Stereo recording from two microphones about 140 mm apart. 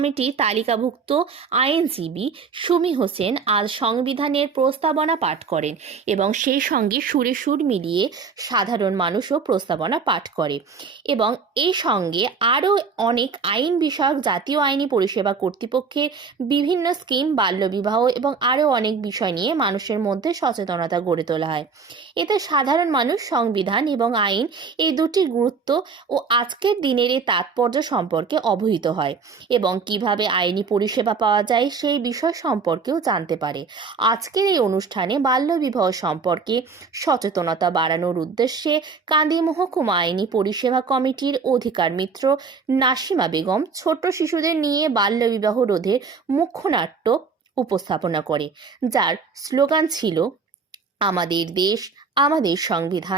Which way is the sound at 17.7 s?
30° right (ahead or behind).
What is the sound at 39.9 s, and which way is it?
Speech, 35° right (ahead or behind).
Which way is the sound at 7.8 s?
35° right (ahead or behind).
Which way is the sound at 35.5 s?
25° right (ahead or behind).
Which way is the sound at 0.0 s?
45° right (ahead or behind).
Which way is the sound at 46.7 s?
30° right (ahead or behind).